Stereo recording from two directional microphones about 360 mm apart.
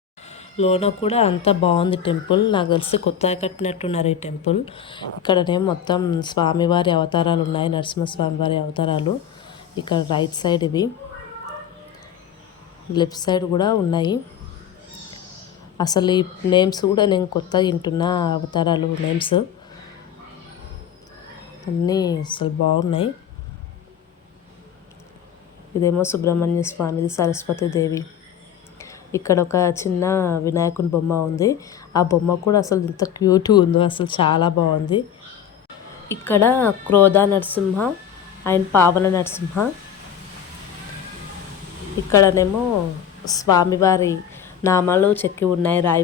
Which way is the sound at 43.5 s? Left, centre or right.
Centre.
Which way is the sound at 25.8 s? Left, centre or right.
Centre.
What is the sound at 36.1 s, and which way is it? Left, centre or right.
A woman's voice, centre.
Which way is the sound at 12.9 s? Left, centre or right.
Centre.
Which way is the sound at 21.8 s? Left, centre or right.
Centre.